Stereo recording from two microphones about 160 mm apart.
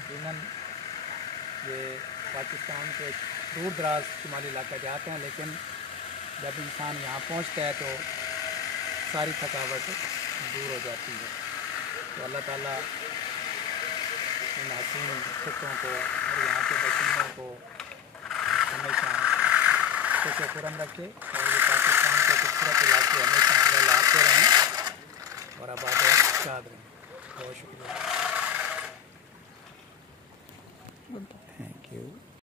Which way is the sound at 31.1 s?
35° left (ahead or behind).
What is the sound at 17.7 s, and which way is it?
Vehicle, 5° left (ahead or behind).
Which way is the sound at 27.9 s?
5° right (ahead or behind).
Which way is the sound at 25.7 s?
20° right (ahead or behind).